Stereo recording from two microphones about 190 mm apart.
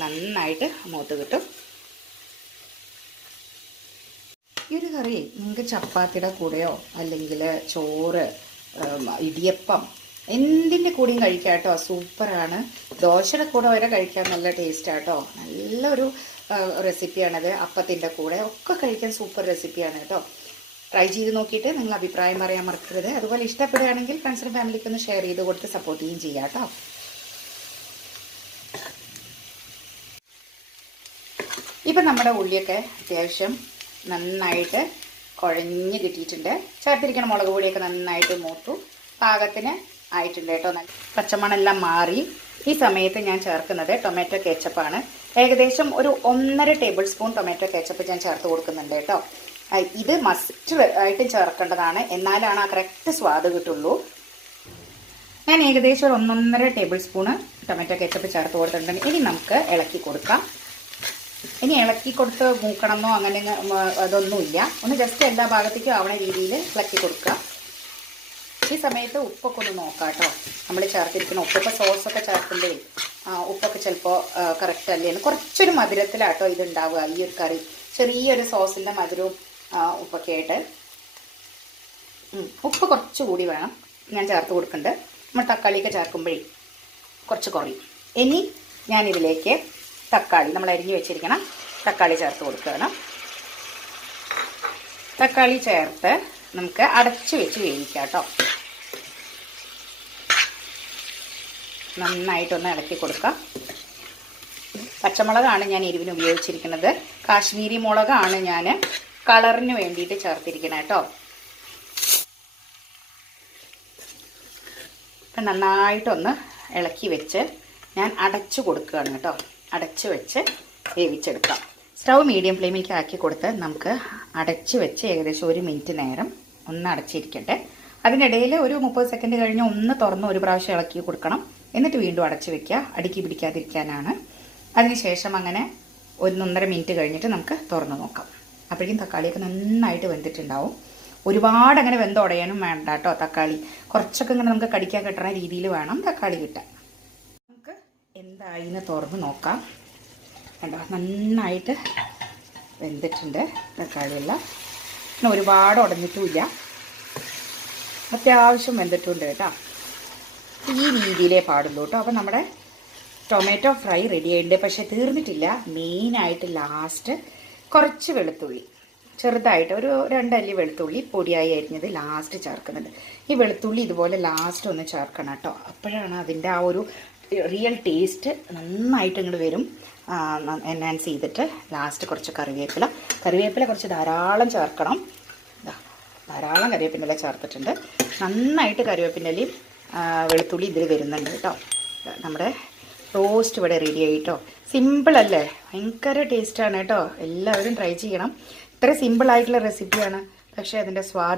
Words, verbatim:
നന്നായിട്ട് മൂത്ത് കിട്ടും. ഈ ഒരു കറി നിങ്ങൾക്ക് ചപ്പാത്തിയുടെ കൂടെയോ അല്ലെങ്കിൽ ചോറ്, ഇടിയപ്പം എന്തിൻ്റെ കൂടെയും കഴിക്കാം കേട്ടോ. സൂപ്പറാണ്. ദോശയുടെ കൂടെ വരെ കഴിക്കാൻ നല്ല ടേസ്റ്റാട്ടോ. നല്ലൊരു റെസിപ്പിയാണത്. അപ്പത്തിൻ്റെ കൂടെ ഒക്കെ കഴിക്കാൻ സൂപ്പർ റെസിപ്പിയാണ് കേട്ടോ. ട്രൈ ചെയ്ത് നോക്കിയിട്ട് നിങ്ങൾ അഭിപ്രായം പറയാൻ മറക്കരുത്. അതുപോലെ ഇഷ്ടപ്പെടുകയാണെങ്കിൽ ഫ്രണ്ട്സിനും ഫാമിലിക്ക് ഒന്ന് ഷെയർ ചെയ്ത് കൊടുത്ത് സപ്പോർട്ട് ചെയ്യുകയും ചെയ്യാം കേട്ടോ. ഇപ്പം നമ്മുടെ ഉള്ളിയൊക്കെ അത്യാവശ്യം നന്നായിട്ട് കുഴഞ്ഞ് കിട്ടിയിട്ടുണ്ട്. ചേർത്തിരിക്കുന്ന മുളക് പൊടിയൊക്കെ നന്നായിട്ട് മൂത്തു പാകത്തിന് ആയിട്ടുണ്ട് കേട്ടോ. പച്ചമണെല്ലാം മാറി ഈ സമയത്ത് ഞാൻ ചേർക്കുന്നത് ടൊമാറ്റോ കെച്ചപ്പാണ്. ഏകദേശം ഒരു ഒന്നര ടേബിൾ സ്പൂൺ ടൊമാറ്റോ കെച്ചപ്പ് ഞാൻ ചേർത്ത് കൊടുക്കുന്നുണ്ട് കേട്ടോ. ഇത് മസ്റ്റ് ആയിട്ട് ചേർക്കേണ്ടതാണ്, എന്നാലാണ് ആ കറക്റ്റ് സ്വാദ് കിട്ടുള്ളൂ. ഞാൻ ഏകദേശം ഒരു ഒന്നൊന്നര ടേബിൾ സ്പൂണ് ടൊമാറ്റോ കെച്ചപ്പ് ചേർത്ത് കൊടുത്തിട്ടുണ്ട്. ഇനി നമുക്ക് ഇളക്കി കൊടുക്കാം. ഇനി ഇളക്കി കൊടുത്ത് മൂക്കണമെന്നോ അങ്ങനെ അതൊന്നുമില്ല. ഒന്ന് ജസ്റ്റ് എല്ലാ ഭാഗത്തേക്കും ആവണ രീതിയിൽ ഇളക്കി കൊടുക്കുക. ഈ സമയത്ത് ഉപ്പൊക്കെ ഒന്ന് നോക്കാം കേട്ടോ. നമ്മൾ ചേർത്തിരിക്കുന്ന ഉപ്പൊക്കെ സോസൊക്കെ ചേർക്കുമ്പോഴേ ഉപ്പൊക്കെ ചിലപ്പോൾ കറക്റ്റ് അല്ലേ. കുറച്ചൊരു മധുരത്തിലാട്ടോ ഇതുണ്ടാവുക ഈ ഒരു കറി. ചെറിയൊരു സോസിൻ്റെ മധുരവും ഉപ്പൊക്കെ ആയിട്ട് ഉപ്പ് കുറച്ചുകൂടി വേണം ഞാൻ ചേർത്ത് കൊടുക്കുന്നുണ്ട്. നമ്മൾ തക്കാളിയൊക്കെ ചേർക്കുമ്പോഴേ കുറച്ച് കുറയും. ഇനി ഞാനിതിലേക്ക് തക്കാളി നമ്മൾ അരിഞ്ഞ് വെച്ചിരിക്കണം തക്കാളി ചേർത്ത് കൊടുക്കുകയാണ്. തക്കാളി ചേർത്ത് നമുക്ക് അടച്ചു വെച്ച് വേവിക്കാം കേട്ടോ. നന്നായിട്ടൊന്ന് ഇളക്കി കൊടുക്കാം. പച്ചമുളകാണ് ഞാൻ എരിവിന് ഉപയോഗിച്ചിരിക്കുന്നത്. കാശ്മീരി മുളകാണ് ഞാൻ കളറിന് വേണ്ടിയിട്ട് ചേർത്തിരിക്കുന്നത് കേട്ടോ. അപ്പം നന്നായിട്ടൊന്ന് ഇളക്കി വെച്ച് ഞാൻ അടച്ചു കൊടുക്കുകയാണ് കേട്ടോ. അടച്ചു വെച്ച് വേവിച്ചെടുക്കാം. സ്റ്റൗ മീഡിയം ഫ്ലെയിമിലേക്ക് ആക്കി കൊടുത്ത് നമുക്ക് അടച്ചു വെച്ച് ഏകദേശം ഒരു മിനിറ്റ് നേരം ഒന്ന് അടച്ചിരിക്കട്ടെ. അതിനിടയിൽ ഒരു മുപ്പത് സെക്കൻഡ് കഴിഞ്ഞ് ഒന്ന് തുറന്ന് ഒരു പ്രാവശ്യം ഇളക്കി കൊടുക്കണം. എന്നിട്ട് വീണ്ടും അടച്ചു വെക്കുക, അടുക്കി പിടിക്കാതിരിക്കാനാണ്. അതിനുശേഷം അങ്ങനെ ഒന്നൊന്നര മിനിറ്റ് കഴിഞ്ഞിട്ട് നമുക്ക് തുറന്ന് നോക്കാം. അപ്പോഴേക്കും തക്കാളിയൊക്കെ നന്നായിട്ട് വെന്തിട്ടുണ്ടാവും. ഒരുപാട് അങ്ങനെ വെന്തുടയാനും വേണ്ട കേട്ടോ. തക്കാളി കുറച്ചൊക്കെ ഇങ്ങനെ നമുക്ക് കടിക്കാൻ കിട്ടുന്ന രീതിയിൽ വേണം തക്കാളി കിട്ടാൻ. നമുക്ക് എന്തായിന്ന് തുറന്ന് നോക്കാം. കണ്ടോ, നന്നായിട്ട് വെന്തിട്ടുണ്ട് തക്കാളിയെല്ലാം. പിന്നെ ഒരുപാട് ഉടഞ്ഞിട്ടുമില്ല, അത്യാവശ്യം വെന്തിട്ടുണ്ട് കേട്ടോ. ഈ രീതിയിലേ പാടുള്ളൂ കേട്ടോ. അപ്പം നമ്മുടെ ടൊമാറ്റോ ഫ്രൈ റെഡി ആയിട്ടുണ്ട്. പക്ഷേ തീർന്നിട്ടില്ല. മെയിനായിട്ട് ലാസ്റ്റ് കുറച്ച് വെളുത്തുള്ളി ചെറുതായിട്ട് ഒരു രണ്ടല്ലി വെളുത്തുള്ളി പൊടിയായി അരിഞ്ഞത് ലാസ്റ്റ് ചേർക്കുന്നുണ്ട്. ഈ വെളുത്തുള്ളി ഇതുപോലെ ലാസ്റ്റ് ഒന്ന് ചേർക്കണം കേട്ടോ. അപ്പോഴാണ് അതിൻ്റെ ആ ഒരു റിയൽ ടേസ്റ്റ് നന്നായിട്ട് ഇങ്ങോട്ട് വരും. എൻഹാൻസ് ചെയ്തിട്ട് ലാസ്റ്റ് കുറച്ച് കറിവേപ്പില കറിവേപ്പില കുറച്ച് ധാരാളം ചേർക്കണം. ധാരാളം കറിവേപ്പിൻ്റെ ചേർത്തിട്ടുണ്ട്. നന്നായിട്ട് കറിവേപ്പിൻ്റെലയും വെളുത്തുള്ളി ഇതിൽ വരുന്നുണ്ട് കേട്ടോ. നമ്മുടെ റോസ്റ്റ് ഇവിടെ റെഡി ആയിട്ടോ. സിമ്പിളല്ലേ, ഭയങ്കര ടേസ്റ്റാണ് കേട്ടോ. എല്ലാവരും ട്രൈ ചെയ്യണം. ഇത്ര സിമ്പിളായിട്ടുള്ള റെസിപ്പിയാണ്, പക്ഷേ അതിൻ്റെ സ്വാദ്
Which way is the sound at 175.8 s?
35° right (ahead or behind).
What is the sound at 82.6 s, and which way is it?
Speech, 25° right (ahead or behind).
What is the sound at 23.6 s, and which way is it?
Speech, 40° right (ahead or behind).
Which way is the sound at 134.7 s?
15° right (ahead or behind).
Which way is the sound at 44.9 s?
10° right (ahead or behind).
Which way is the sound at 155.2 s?
20° right (ahead or behind).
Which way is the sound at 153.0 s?
25° right (ahead or behind).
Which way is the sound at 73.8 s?
20° right (ahead or behind).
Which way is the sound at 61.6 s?
15° right (ahead or behind).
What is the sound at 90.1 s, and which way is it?
Speech, 15° right (ahead or behind).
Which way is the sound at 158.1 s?
20° right (ahead or behind).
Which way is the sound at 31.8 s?
20° right (ahead or behind).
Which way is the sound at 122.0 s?
5° right (ahead or behind).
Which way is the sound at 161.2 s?
25° right (ahead or behind).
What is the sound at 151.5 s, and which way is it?
A woman's voice, 25° right (ahead or behind).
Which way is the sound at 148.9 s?
30° right (ahead or behind).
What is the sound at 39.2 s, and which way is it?
A woman's voice, 20° right (ahead or behind).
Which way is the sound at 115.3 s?
5° right (ahead or behind).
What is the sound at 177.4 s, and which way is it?
A woman's voice, 40° left (ahead or behind).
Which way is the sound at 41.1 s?
5° right (ahead or behind).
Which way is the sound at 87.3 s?
5° left (ahead or behind).